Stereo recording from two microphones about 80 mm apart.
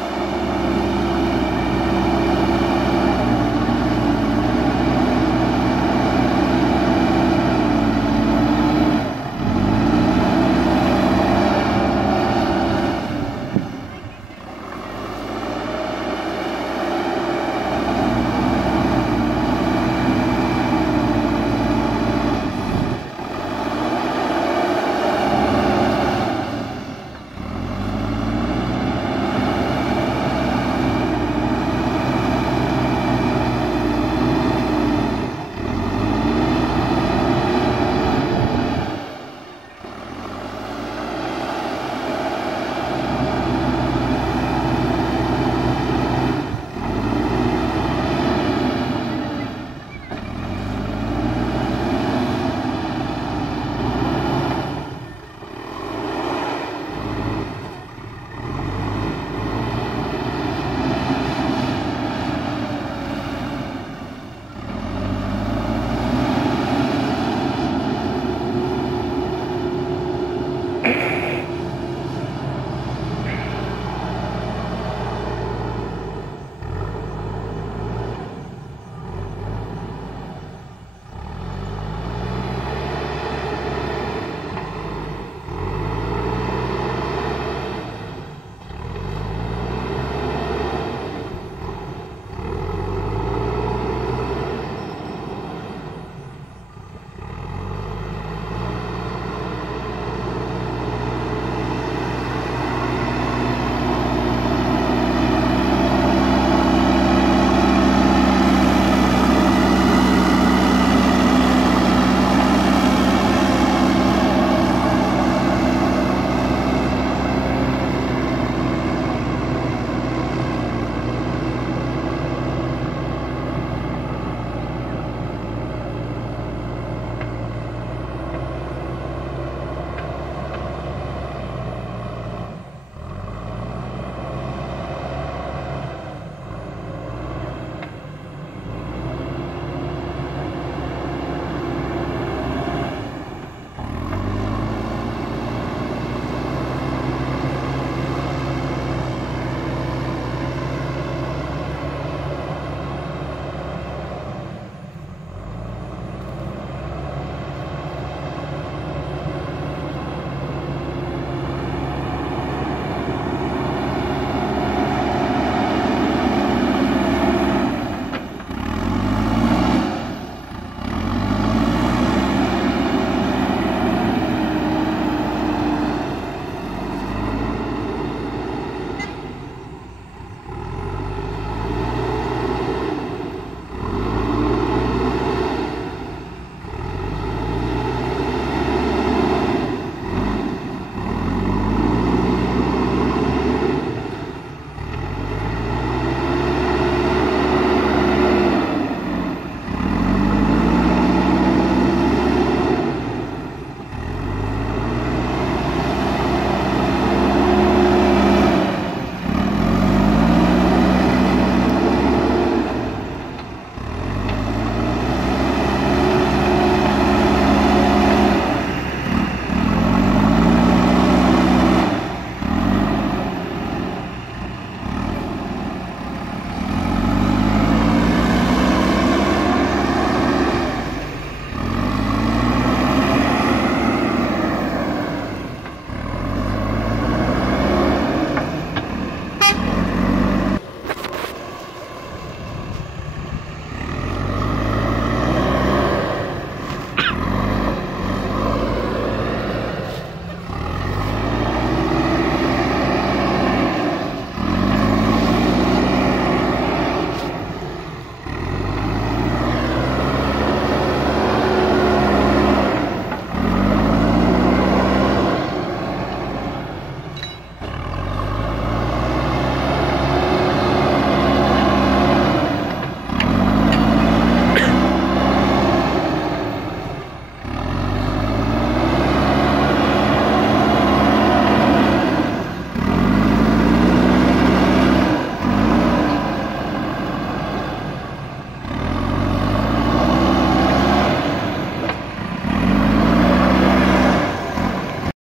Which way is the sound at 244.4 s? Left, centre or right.
Centre.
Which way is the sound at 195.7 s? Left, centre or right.
Centre.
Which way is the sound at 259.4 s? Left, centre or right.
Right.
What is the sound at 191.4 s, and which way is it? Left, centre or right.
Vehicle, centre.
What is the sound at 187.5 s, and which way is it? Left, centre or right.
Vehicle, centre.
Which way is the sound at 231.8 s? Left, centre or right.
Centre.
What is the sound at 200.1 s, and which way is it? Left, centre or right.
Vehicle, centre.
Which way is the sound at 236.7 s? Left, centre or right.
Centre.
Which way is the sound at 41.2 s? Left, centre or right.
Centre.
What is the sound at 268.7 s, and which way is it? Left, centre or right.
Vehicle, centre.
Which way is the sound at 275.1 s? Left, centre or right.
Centre.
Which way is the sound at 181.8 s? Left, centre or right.
Centre.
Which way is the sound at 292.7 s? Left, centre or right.
Centre.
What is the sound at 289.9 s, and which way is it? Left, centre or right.
Vehicle, left.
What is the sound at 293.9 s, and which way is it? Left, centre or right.
Vehicle, centre.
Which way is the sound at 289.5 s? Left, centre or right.
Centre.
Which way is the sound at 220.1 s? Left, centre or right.
Centre.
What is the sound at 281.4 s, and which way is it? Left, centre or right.
Vehicle, centre.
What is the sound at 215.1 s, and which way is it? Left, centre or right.
Vehicle, centre.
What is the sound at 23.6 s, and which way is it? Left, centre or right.
Vehicle, centre.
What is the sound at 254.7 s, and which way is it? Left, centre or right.
Vehicle, centre.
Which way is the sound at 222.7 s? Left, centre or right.
Centre.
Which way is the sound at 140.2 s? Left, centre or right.
Centre.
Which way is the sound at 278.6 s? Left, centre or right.
Centre.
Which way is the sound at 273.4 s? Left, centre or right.
Centre.